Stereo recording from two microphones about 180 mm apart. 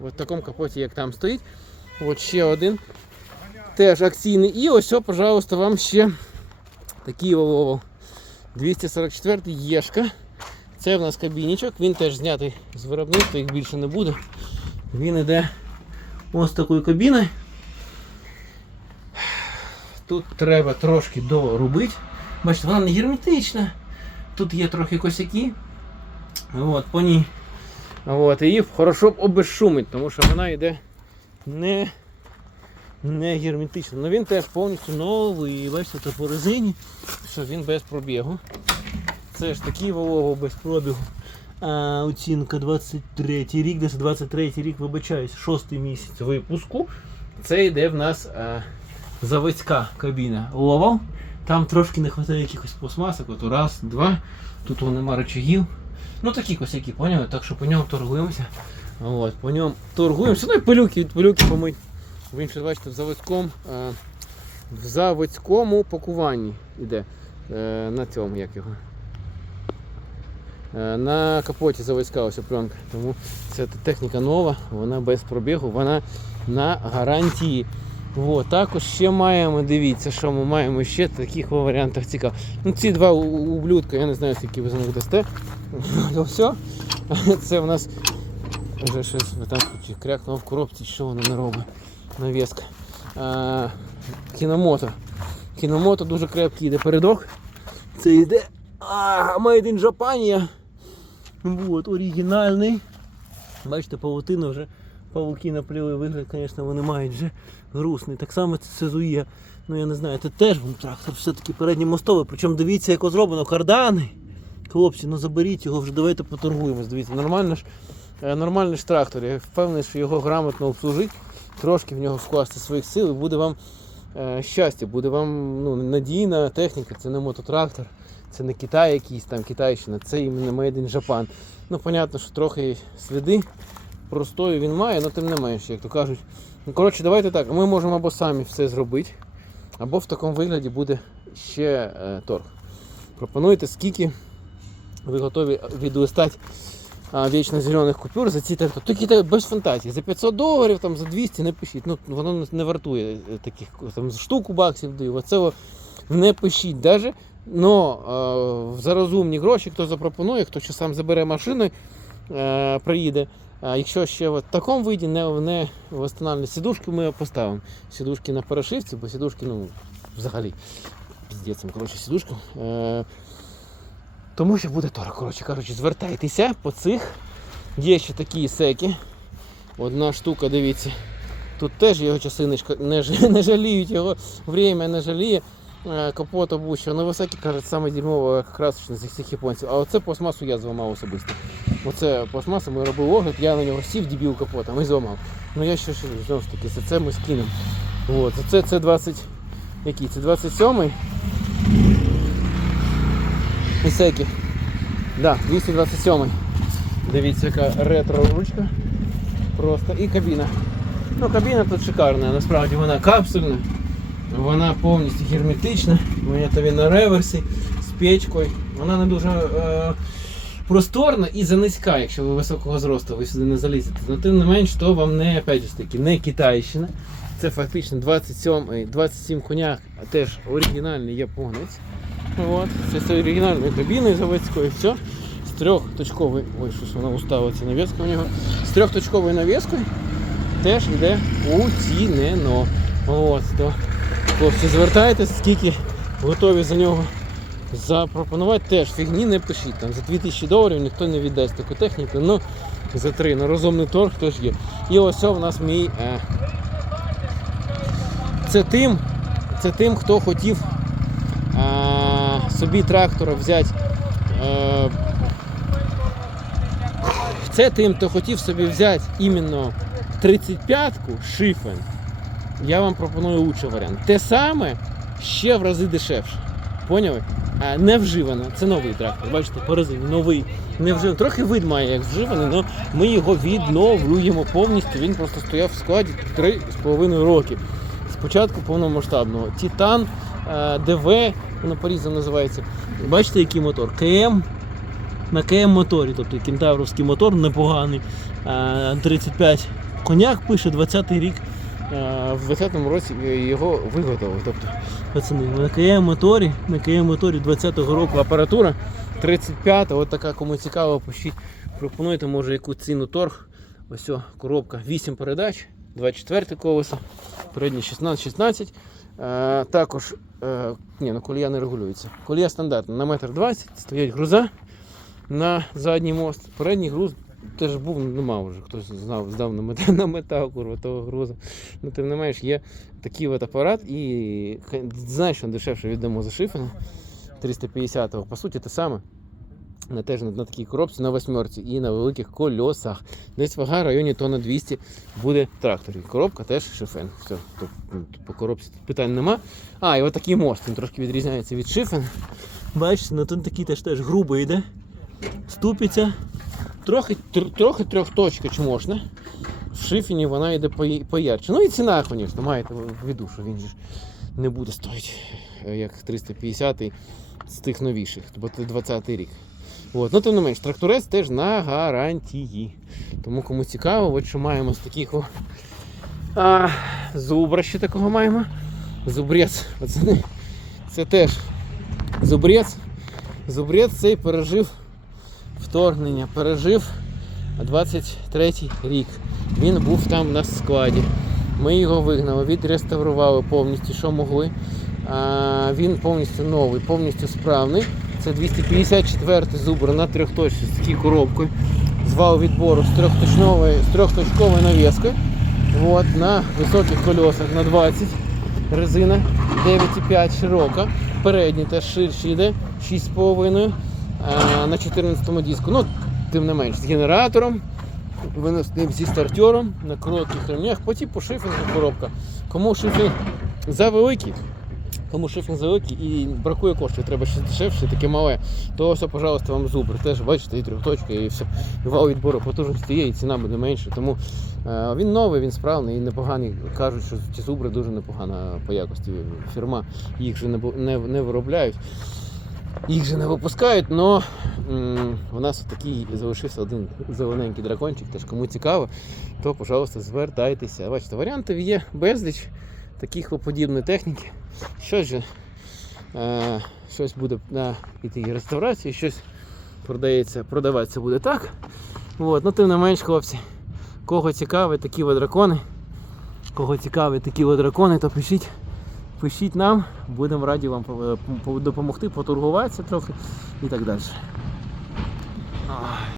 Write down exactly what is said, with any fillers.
в такому капоті, як там стоїть. От ще один. Теж акційний. І ось, пожалуйста, вам ще такий Volvo двісті сорок чотири Єшка. Це в нас кабінічок, він теж знятий з виробництва, їх більше не буде. Він іде ось такою кабіною. Тут треба трошки доробити. Бачите, вона не герметична. Тут є трохи косяки. От, по ній. От, її хорошо обезшумить, тому що вона йде не, не герметична. Но він теж повністю новий. Бачите, це по резині, що він без пробігу. Це ж такий Volvo без пробігу. А, оцінка двадцять третій рік, десь двадцять третій рік, вибачаюсь, шостий місяць випуску. Це йде в нас а, заводська кабіна Oval. Там трошки не вистачає якихось пластмасок, от раз, два, тут нема рычагів. Ну такі косяки, поняли? Так що по ньому торгуємося. От, по ньому торгуємося. Ну і пилюки, від пилюки помить. Ви ще бачите, в заводському, а, в заводському пакуванні йде а, на цьому, як його. На капоті заводська ось пленка, тому це техніка нова, вона без пробігу, вона на гарантії. О, також ще маємо, дивіться, що ми маємо ще в таких варіантах цікаво. Ну, ці два ублюдка, я не знаю, скільки ви за них дасте. Все. Це в нас вже щось там крякнуло в коробці, що воно не робить. Навіска. А, кіномото. Кіномото дуже крепкий йде передок. Це йде а, Made in Japan. Вот, оригінальний. Бачите, павутину вже, павуки напліли, вигляд, звісно, вони мають вже грустний. Так само це Сезує. Ну я не знаю, це теж трактор все-таки передньомостовий. Причому дивіться, як зроблено, кардани. Хлопці, ну заберіть його вже, давайте поторгуємось. Дивіться, нормальний ж, нормальний ж трактор. Я впевнений, що його грамотно обслужити, трошки в нього вкласти своїх сил і буде вам е, щастя, буде вам ну, надійна техніка, це не мототрактор. Це не Китай якийсь, там Китайщина, це іменно Made in Japan. Ну, понятно, що трохи сліди простою він має, але тим не менше, як то кажуть. Ну, коротше, давайте так, ми можемо або самі все зробити, або в такому вигляді буде ще е, торг. Пропонуйте, скільки ви готові відлистати вічно зелених купюр за ці трактори. Тільки без фантазії, за п'ятсот доларів, там, за двісті не пишіть, ну, воно не вартує таких, там, штуку баксів даю, оце не пишіть навіть. Но е, за розумні гроші, хто запропонує, хто ще сам забере машину, е, приїде. А якщо ще в такому виді не, не встановлені сідушки, ми поставимо. Сідушки на перешивці, бо сідушки, ну, взагалі, піздець, коротше, сідушка. Е, тому що буде торг, коротше, коротше, звертайтеся по цих. Є ще такі секи. Одна штука, дивіться. Тут теж його часиночка, не, не жаліють його, время не жаліє. Капот обущено, ну високий, кажуть, саме дерьмово якраз з всіх японців. А оце пластмасу я зламав особисто. Оце пластмаса, ми робили огляд, я на нього сів, дебіл капотом і зламав. Ну я ще, знову ж таки, це, це ми скинемо. От, це, це двадцять, який? Це двадцять сьомий. Ісекі. Да, двісті двадцять сьомий. Дивіться, яка ретро-ручка. Просто. І кабіна. Ну, кабіна тут шикарна, насправді вона капсульна. Вона повністю герметична, тобі на реверсі, з печкою. Вона не дуже е, просторна і занизька, якщо ви високого зросту, ви сюди не залізете. Но тим не менш, то вам не, опять же таки, не Китайщина. Це фактично двадцять сім, двадцять сім конях, а теж оригінальний японець. От. Це з оригінальною кабіною заводською, все. З трьохточковою, ой, щось вона уставиться, навіска у нього. З трьохточковою навіскою теж йде уцінено. От, то. Хлопці, звертайтесь, скільки готові за нього Запропонувати теж фігні не пишіть. Там за дві тисячі доларів ніхто не віддасть таку техніку, ну за три, ну розумний торг теж є. І ось у нас мій... Е... Це тим, це тим, хто хотів е... собі трактора взяти... Е... Це тим, хто хотів собі взяти іменно тридцять п'ятку шифен. Я вам пропоную лучший варіант. Те саме, ще в рази дешевше. Поняли? А, не вживано. Це новий трактор. Бачите, по резині новий. Не вживано. Трохи вид має як вживаний, але ми його відновлюємо повністю. Він просто стояв в складі три з половиною роки. Спочатку повномасштабного. Титан, ДВ, воно по-різному називається. Бачите, який мотор? КМ. На КМ моторі, тобто кентавровський мотор, непоганий. тридцять п'ять коняк пише, двадцятий рік. В двадцятому році його виготовили. Тобто, пацани, на КМ моторі, на КМ моторі двадцятого року апаратура, тридцять п'ята, от така, кому цікаво, пишіть, пропонуйте, може, яку ціну торг. Ось о, коробка, вісім передач, двадцять четверте колесо, передні шістнадцять шістнадцять. Е, також, е, ні, ну колія не регулюється. Колія стандартна, на метр двадцять, стоять груза на задній мост. Передній груз теж був, нема вже, хтось знав, здав на метал, на метал курва, того грузу. Ну, тим не менш, є такий от апарат і знаєш, що дешевше віддамо за шифен триста п'ятдесятого. По суті, те саме. На теж на такій коробці, на восьмерці і на великих кольосах. Десь вага в районі тонна двісті буде тракторів. Коробка теж шифен. Все, тобто, по коробці питань нема. А, і от такий мост, він трошки відрізняється від шифен. Бачите, ну тут такий теж, теж грубий йде. Ступиця. Трохи, трохи трьохточка можна. В шифені вона йде поярче. Ну і ціна, звісно, маєте в виду, що він же не буде стоїти, як триста п'ятдесят з тих новіших, бо це двадцятий рік. От. Ну, тим не менш, тракторець теж на гарантії. Тому кому цікаво, от що маємо з таких о... а, зубра ще такого маємо. Зубрець, пацани. Це теж зубрець. Зубрець цей пережив вторгнення, пережив двадцять третій рік. Він був там на складі. Ми його вигнали, відреставрували повністю, що могли. А, він повністю новий, повністю справний. Це двісті п'ятдесят четвертий зубр на трьохточці з такою коробкою. З вал-відбору з трьохточковою навіскою. От, на високих колесах на двадцять. Резина дев'ять і п'ять широка. Передній теж ширший йде, шість з половиною. На чотирнадцятому диску, ну, тим не менш, з генератором, виносним зі стартером, на коротких ремнях, по типу шифінгу коробка. Кому шифінг завеликий, кому шифінг завеликий і бракує коштів, треба щось дешевше, таке мале, то ось, пожалуйста, вам зубр. Теж, бачите, і трьохточка, і все. Вал відбору потужності є, і ціна буде менше, тому е, він новий, він справний і непоганий. Кажуть, що ці зубри дуже непогана по якості. Фірма їх вже не, не, не виробляють. Їх же не випускають, але у нас такий залишився один зелененький дракончик, теж кому цікаво, то, пожалуйста, звертайтеся. Бачите, варіантів є безліч таких подібної техніки. Щось же, е, щось буде на і реставрації, щось продається, продаватися буде так. От, ну, тим не менш, хлопці, кого цікаві такі дракони, кого цікаві такі дракони, то пишіть. Пишіть нам, будемо раді вам допомогти, поторгуватися трохи і так далі.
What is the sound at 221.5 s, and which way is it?
Speech, 25° right (ahead or behind).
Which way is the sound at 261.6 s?
20° right (ahead or behind).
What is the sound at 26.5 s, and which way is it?
Speech, 15° right (ahead or behind).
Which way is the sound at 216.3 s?
20° right (ahead or behind).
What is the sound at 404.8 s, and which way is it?
Speech, 20° right (ahead or behind).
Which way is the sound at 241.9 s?
25° right (ahead or behind).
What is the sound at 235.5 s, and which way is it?
Speech, 35° right (ahead or behind).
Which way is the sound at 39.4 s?
20° right (ahead or behind).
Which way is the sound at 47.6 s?
10° right (ahead or behind).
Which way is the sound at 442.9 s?
25° right (ahead or behind).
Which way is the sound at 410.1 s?
40° right (ahead or behind).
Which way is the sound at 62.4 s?
25° right (ahead or behind).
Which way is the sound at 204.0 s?
20° right (ahead or behind).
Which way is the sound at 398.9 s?
20° right (ahead or behind).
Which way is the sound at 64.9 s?
10° right (ahead or behind).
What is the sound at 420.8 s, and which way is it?
Speech, 10° right (ahead or behind).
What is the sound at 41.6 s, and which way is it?
Speech, 30° right (ahead or behind).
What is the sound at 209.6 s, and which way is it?
Speech, 30° left (ahead or behind).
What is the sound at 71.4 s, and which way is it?
Speech, 20° right (ahead or behind).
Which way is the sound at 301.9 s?
25° right (ahead or behind).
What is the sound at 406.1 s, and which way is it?
Speech, 20° right (ahead or behind).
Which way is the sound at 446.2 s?
20° right (ahead or behind).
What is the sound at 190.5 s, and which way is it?
Speech, 20° right (ahead or behind).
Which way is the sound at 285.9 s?
20° right (ahead or behind).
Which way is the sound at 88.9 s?
20° right (ahead or behind).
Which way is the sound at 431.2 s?
15° right (ahead or behind).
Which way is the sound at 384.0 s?
25° right (ahead or behind).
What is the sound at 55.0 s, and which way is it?
Speech, 10° right (ahead or behind).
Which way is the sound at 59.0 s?
30° right (ahead or behind).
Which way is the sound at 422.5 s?
20° right (ahead or behind).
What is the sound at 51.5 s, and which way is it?
Speech, 15° right (ahead or behind).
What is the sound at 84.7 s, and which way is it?
Speech, 10° right (ahead or behind).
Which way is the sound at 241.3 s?
50° left (ahead or behind).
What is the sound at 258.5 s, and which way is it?
Speech, 20° right (ahead or behind).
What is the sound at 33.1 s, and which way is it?
Speech, 10° right (ahead or behind).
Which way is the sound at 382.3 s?
25° right (ahead or behind).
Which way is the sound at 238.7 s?
25° right (ahead or behind).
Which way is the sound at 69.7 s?
Centre (ahead or behind).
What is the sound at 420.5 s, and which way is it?
Speech, 25° right (ahead or behind).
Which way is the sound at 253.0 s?
20° right (ahead or behind).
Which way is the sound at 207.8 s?
35° left (ahead or behind).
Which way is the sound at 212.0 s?
Centre (ahead or behind).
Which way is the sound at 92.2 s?
15° right (ahead or behind).